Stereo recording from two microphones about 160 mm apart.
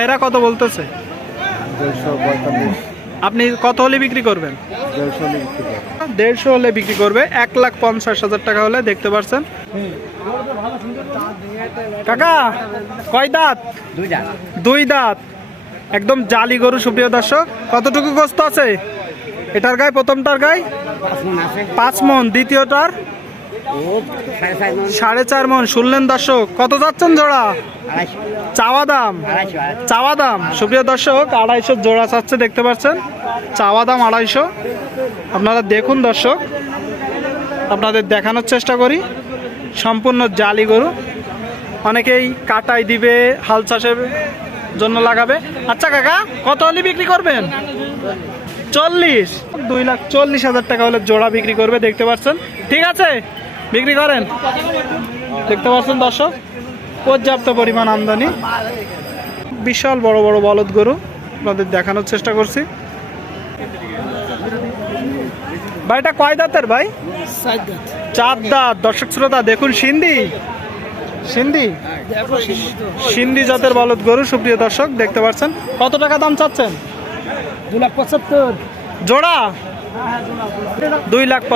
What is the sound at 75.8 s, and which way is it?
Speech, 30° left (ahead or behind).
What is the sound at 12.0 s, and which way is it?
Speech, 10° left (ahead or behind).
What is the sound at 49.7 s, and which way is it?
A man's voice, 25° left (ahead or behind).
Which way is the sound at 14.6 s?
10° left (ahead or behind).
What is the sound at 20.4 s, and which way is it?
Speech, 15° left (ahead or behind).